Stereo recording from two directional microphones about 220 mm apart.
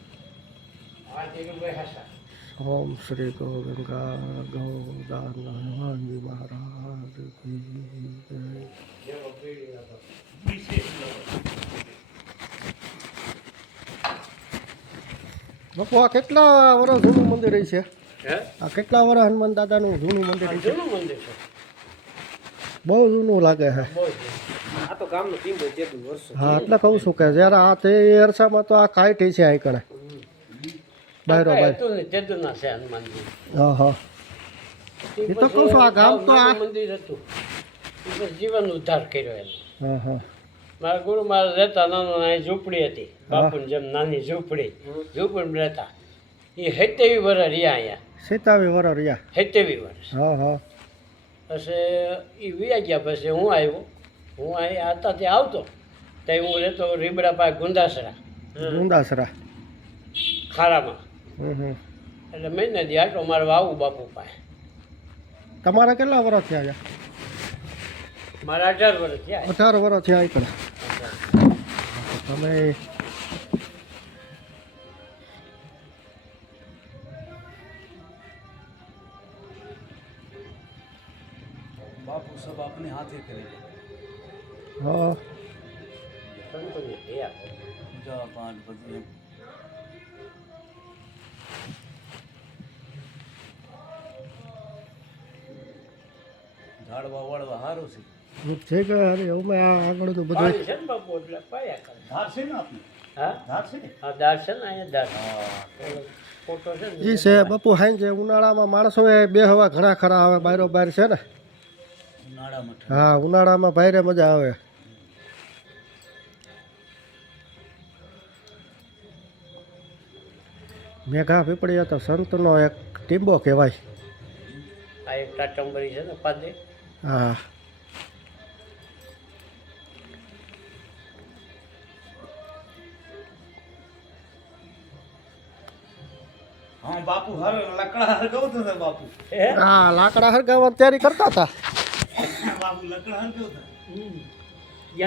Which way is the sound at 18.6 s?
60° right (ahead or behind).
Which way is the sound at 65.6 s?
60° right (ahead or behind).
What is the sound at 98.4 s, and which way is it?
Speech, 50° right (ahead or behind).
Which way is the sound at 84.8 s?
55° right (ahead or behind).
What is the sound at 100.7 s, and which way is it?
Speech, 10° left (ahead or behind).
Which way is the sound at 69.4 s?
55° right (ahead or behind).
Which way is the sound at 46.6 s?
25° right (ahead or behind).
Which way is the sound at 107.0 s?
60° right (ahead or behind).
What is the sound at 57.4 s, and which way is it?
Speech, 25° right (ahead or behind).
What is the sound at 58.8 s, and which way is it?
Speech, 60° right (ahead or behind).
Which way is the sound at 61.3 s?
50° right (ahead or behind).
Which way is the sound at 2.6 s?
55° right (ahead or behind).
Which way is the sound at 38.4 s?
25° right (ahead or behind).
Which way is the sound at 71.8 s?
40° left (ahead or behind).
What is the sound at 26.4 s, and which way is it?
Speech, 50° right (ahead or behind).